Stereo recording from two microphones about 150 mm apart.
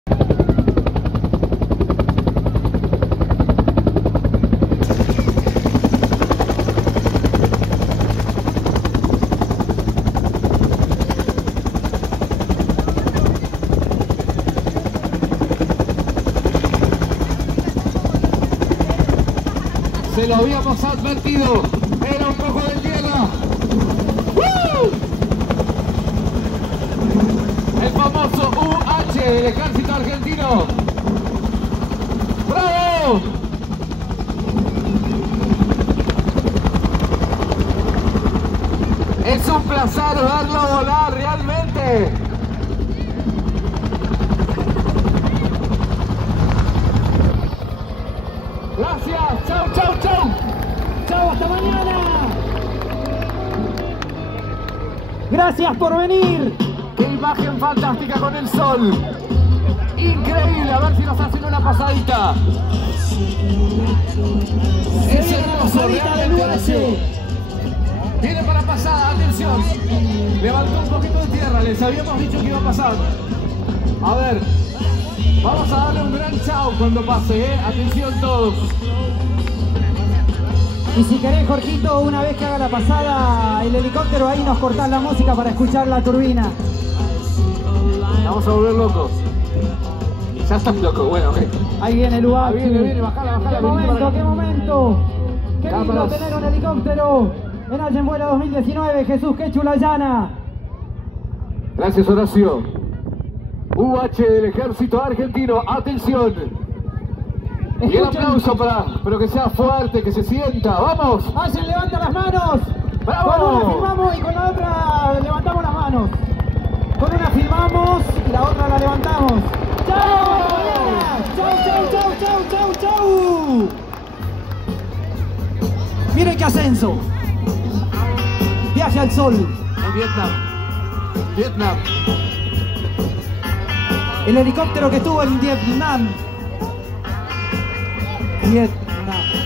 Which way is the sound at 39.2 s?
25° right (ahead or behind).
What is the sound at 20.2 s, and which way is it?
Pigeon, 60° right (ahead or behind).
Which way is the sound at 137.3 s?
20° right (ahead or behind).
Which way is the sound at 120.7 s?
75° right (ahead or behind).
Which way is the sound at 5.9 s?
25° left (ahead or behind).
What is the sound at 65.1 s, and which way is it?
Speech, 55° right (ahead or behind).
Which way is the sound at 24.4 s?
55° right (ahead or behind).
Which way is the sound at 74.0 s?
65° right (ahead or behind).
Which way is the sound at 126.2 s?
25° right (ahead or behind).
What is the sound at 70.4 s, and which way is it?
Speech, 80° right.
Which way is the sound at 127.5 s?
20° right (ahead or behind).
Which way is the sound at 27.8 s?
50° right (ahead or behind).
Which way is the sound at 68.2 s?
80° right.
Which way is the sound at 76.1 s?
50° right (ahead or behind).